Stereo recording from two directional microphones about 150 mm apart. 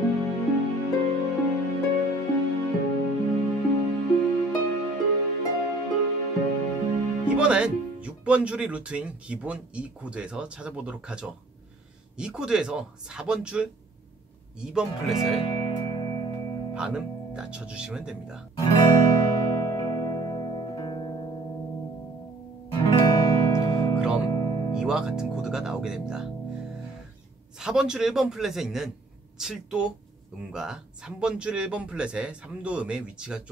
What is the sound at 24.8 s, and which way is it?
Speech, 5° right (ahead or behind).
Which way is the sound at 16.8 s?
5° right (ahead or behind).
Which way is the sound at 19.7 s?
25° left (ahead or behind).